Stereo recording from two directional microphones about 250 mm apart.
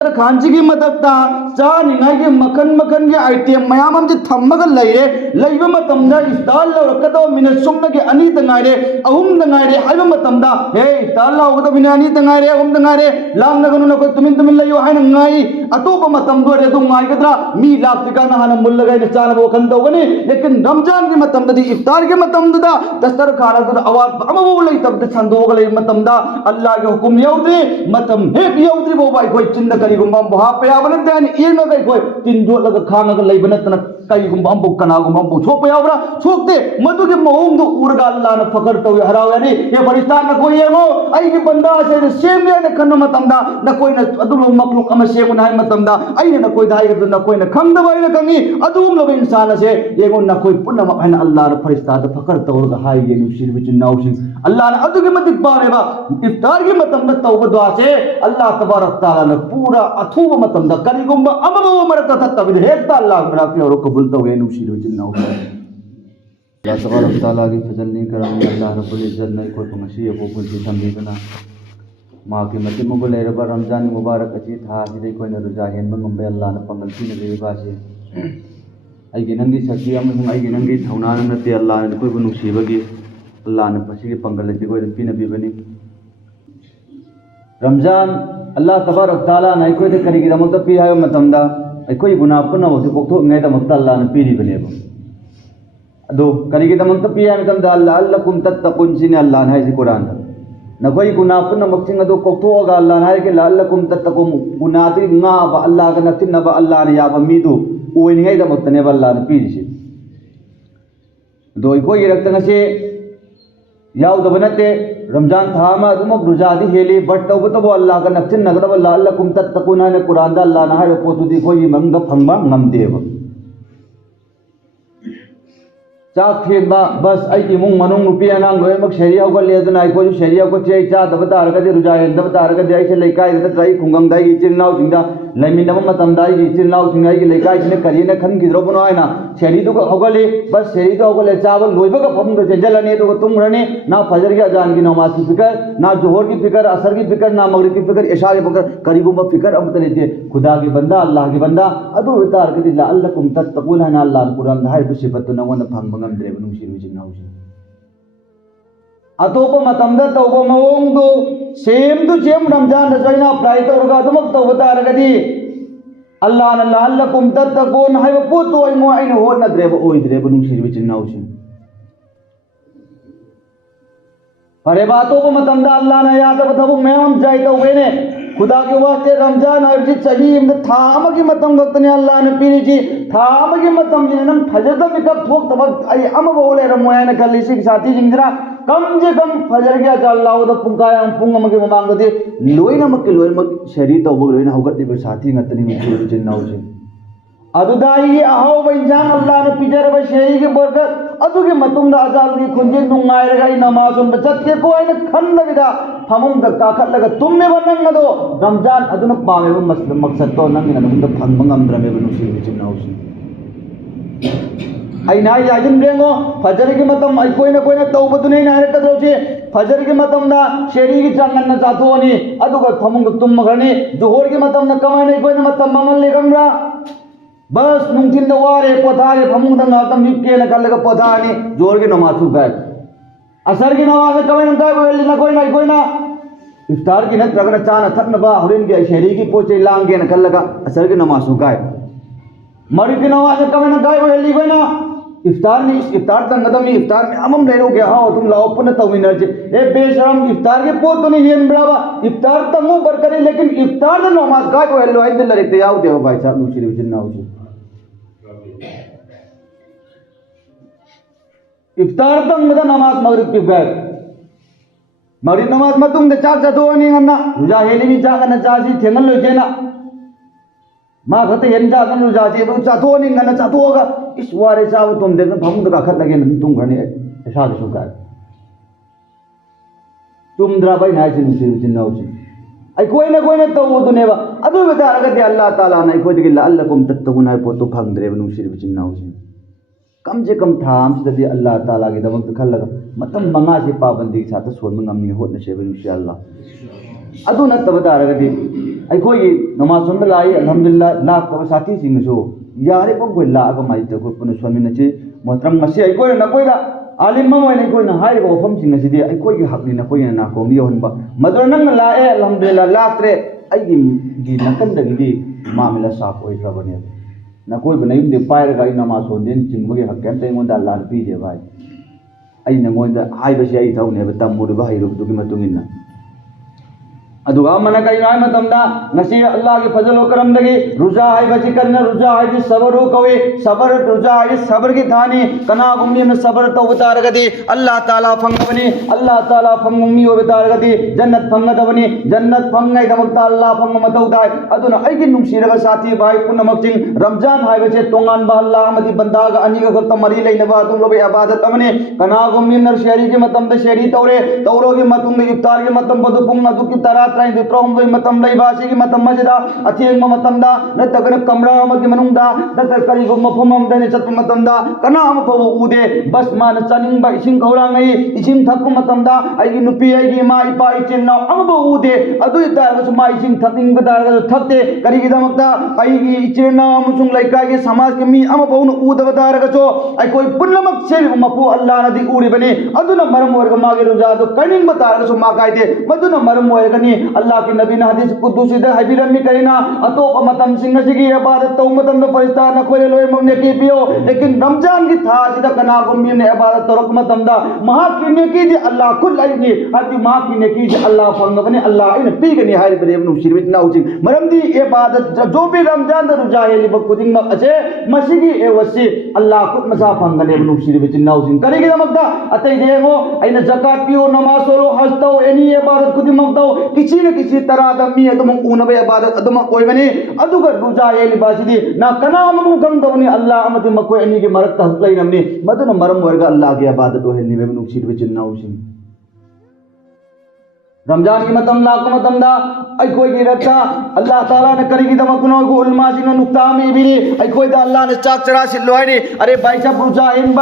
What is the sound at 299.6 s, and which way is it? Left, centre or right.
Speech, left.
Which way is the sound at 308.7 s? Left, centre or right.
Left.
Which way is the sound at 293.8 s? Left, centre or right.
Centre.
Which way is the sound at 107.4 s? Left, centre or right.
Centre.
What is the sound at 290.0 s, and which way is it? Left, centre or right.
A man's voice, centre.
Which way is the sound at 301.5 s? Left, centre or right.
Centre.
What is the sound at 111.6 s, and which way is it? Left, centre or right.
A man's voice, centre.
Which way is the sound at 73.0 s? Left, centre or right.
Left.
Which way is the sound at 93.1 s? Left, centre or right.
Left.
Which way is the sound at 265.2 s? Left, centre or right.
Left.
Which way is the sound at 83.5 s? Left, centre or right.
Centre.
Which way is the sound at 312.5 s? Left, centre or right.
Left.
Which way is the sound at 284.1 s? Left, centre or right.
Left.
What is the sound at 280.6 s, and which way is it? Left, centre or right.
Speech, left.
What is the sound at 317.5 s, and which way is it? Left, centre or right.
A man's voice, left.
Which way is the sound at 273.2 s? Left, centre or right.
Left.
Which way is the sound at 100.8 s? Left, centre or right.
Left.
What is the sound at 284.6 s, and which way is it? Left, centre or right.
A man's voice, centre.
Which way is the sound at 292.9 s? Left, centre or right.
Left.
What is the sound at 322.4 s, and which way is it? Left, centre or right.
A man's voice, left.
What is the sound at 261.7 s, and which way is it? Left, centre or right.
A man's voice, left.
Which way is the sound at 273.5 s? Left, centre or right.
Centre.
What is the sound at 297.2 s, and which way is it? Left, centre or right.
Speech, centre.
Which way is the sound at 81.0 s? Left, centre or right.
Centre.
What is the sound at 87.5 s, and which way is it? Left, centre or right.
A man's voice, left.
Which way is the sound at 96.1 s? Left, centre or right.
Left.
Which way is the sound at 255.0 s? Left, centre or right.
Centre.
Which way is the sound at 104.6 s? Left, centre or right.
Centre.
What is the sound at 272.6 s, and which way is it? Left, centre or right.
A man's voice, centre.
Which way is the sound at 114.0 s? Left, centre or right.
Left.